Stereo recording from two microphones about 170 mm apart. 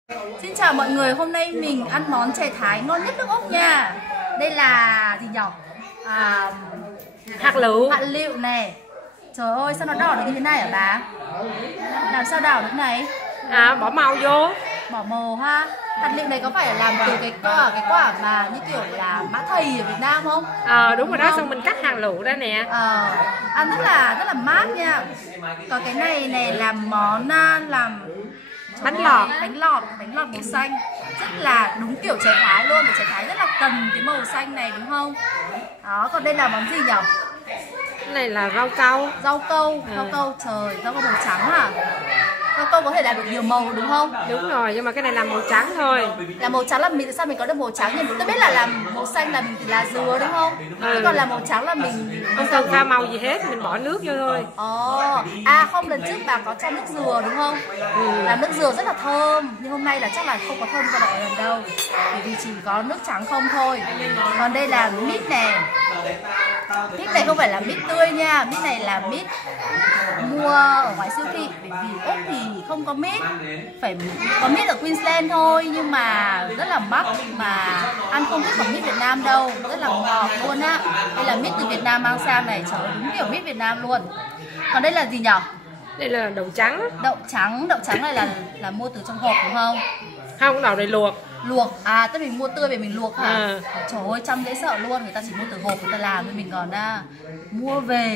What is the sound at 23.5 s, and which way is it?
A woman's voice, 15° right (ahead or behind).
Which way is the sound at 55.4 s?
5° right (ahead or behind).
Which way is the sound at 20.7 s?
Centre (ahead or behind).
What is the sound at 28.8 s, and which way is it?
A woman's voice, centre (ahead or behind).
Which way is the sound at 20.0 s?
20° right (ahead or behind).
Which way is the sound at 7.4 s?
Centre (ahead or behind).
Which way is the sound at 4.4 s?
15° right (ahead or behind).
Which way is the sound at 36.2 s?
15° right (ahead or behind).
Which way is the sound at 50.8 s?
5° right (ahead or behind).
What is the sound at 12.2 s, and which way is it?
A woman's voice, 15° right (ahead or behind).